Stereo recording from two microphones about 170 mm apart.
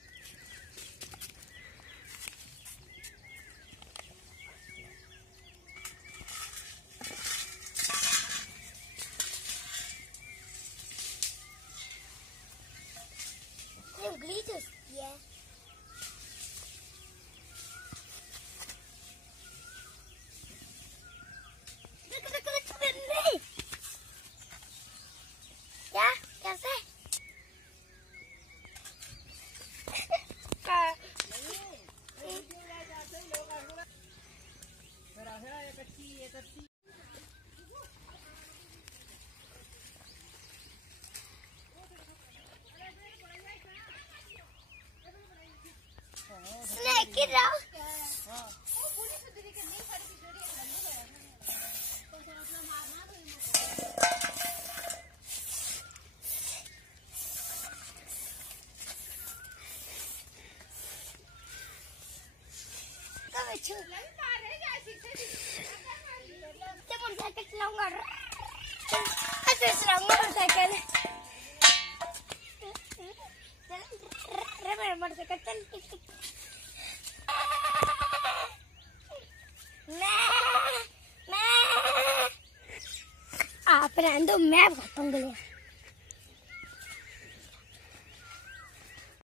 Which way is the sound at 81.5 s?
10° right (ahead or behind).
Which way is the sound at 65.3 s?
Centre (ahead or behind).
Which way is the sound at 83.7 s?
35° left (ahead or behind).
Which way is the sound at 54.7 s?
15° right (ahead or behind).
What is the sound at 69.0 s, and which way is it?
Speech, 10° left (ahead or behind).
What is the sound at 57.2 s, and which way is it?
Spray, centre (ahead or behind).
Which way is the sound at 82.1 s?
10° left (ahead or behind).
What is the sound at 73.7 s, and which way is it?
Speech, centre (ahead or behind).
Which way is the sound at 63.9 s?
40° right (ahead or behind).